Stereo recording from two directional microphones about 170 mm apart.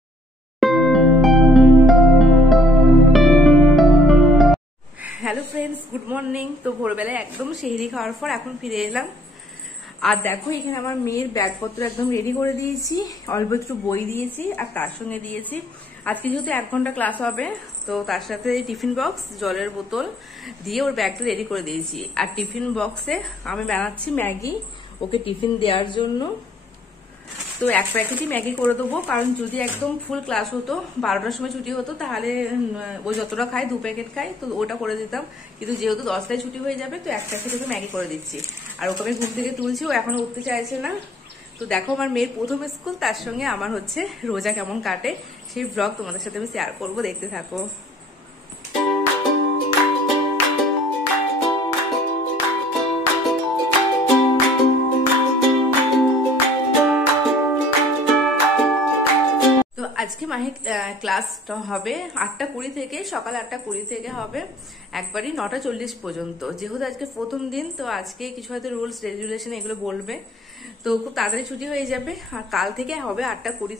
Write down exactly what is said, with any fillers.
Hello friends, good morning. তো ভোরবেলায় একদম সেহরি খাওয়ার পর এখন ফিরে এলাম। আর দেখো এখানে আমার মেয়ের ব্যাগপত্র একদম রেডি করে দিয়েছি, অল্প একটু বই দিয়েছি আর তার সঙ্গে দিয়েছি আজকে যেহেতু এক ঘন্টা ক্লাস হবে, তো তার সাথে টিফিন বক্স, জলের বোতল দিয়ে ওর ব্যাগটা রেডি করে দিয়েছি। আর টিফিন বক্সে আমি বানাচ্ছি ম্যাগি ওকে টিফিন দেওয়ার জন্য। তো এক প্যাকেটই ম্যাগি করে দেবো, কারণ যদি একদম ফুল ক্লাস হতো, বারোটার সময় ছুটি হতো, তাহলে ও যতটা খায় দু প্যাকেট খায়, তো ওটা করে দিতাম। কিন্তু যেহেতু দশটায় ছুটি হয়ে যাবে, তো এক প্যাকেট ওকে ম্যাগি করে দিচ্ছি। আর ওকে আমি ঘুম থেকে তুলছি, ও এখনো উঠতে চাইছে না। তো দেখো আমার মেয়ের প্রথম স্কুল, তার সঙ্গে আমার হচ্ছে রোজা কেমন কাটে সেই ব্লগ তোমাদের সাথে আমি শেয়ার করবো, দেখতে থাকো। আজকে মাহে ক্লাসটা হবে আটটা কুড়ি থেকে, সকাল আটটা কুড়ি থেকে হবে একবারই নটা চল্লিশ পর্যন্ত। যেহেতু আজকে প্রথম দিন, তো আজকে কিছু হয়তো রুলস রেগুলেশন এগুলো বলবে, তো খুব তাড়াতাড়ি ছুটি হয়ে যাবে। আর কাল থেকে হবে আটটা কুড়ি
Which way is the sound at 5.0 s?
5° right (ahead or behind).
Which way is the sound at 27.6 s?
10° left (ahead or behind).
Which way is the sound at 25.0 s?
30° left (ahead or behind).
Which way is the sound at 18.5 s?
Centre (ahead or behind).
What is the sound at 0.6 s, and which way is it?
Music, centre (ahead or behind).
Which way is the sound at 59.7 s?
Centre (ahead or behind).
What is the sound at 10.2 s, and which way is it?
A woman's voice, 15° left (ahead or behind).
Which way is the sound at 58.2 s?
Centre (ahead or behind).